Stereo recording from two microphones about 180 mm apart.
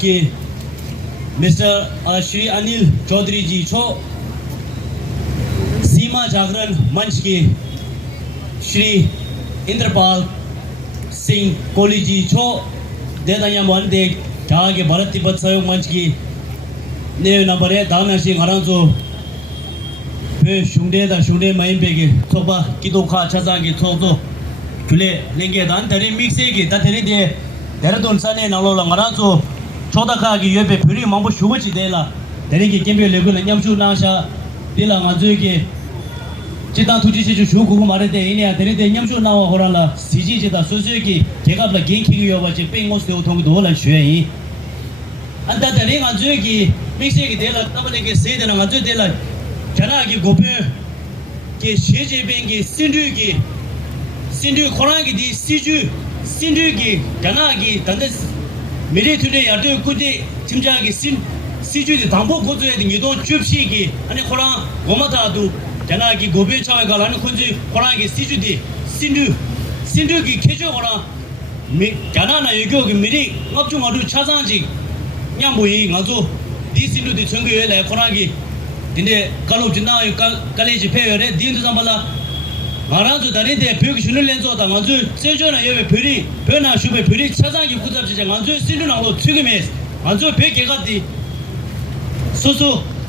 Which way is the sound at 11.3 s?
60° right (ahead or behind).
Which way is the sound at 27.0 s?
30° left (ahead or behind).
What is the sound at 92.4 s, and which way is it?
A man's voice, 55° right (ahead or behind).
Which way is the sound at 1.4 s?
60° right (ahead or behind).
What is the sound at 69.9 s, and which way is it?
A man's voice, 50° right (ahead or behind).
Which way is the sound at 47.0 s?
55° right (ahead or behind).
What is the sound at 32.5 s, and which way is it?
A man's voice, 50° right (ahead or behind).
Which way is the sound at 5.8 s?
60° right (ahead or behind).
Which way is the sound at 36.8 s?
55° right (ahead or behind).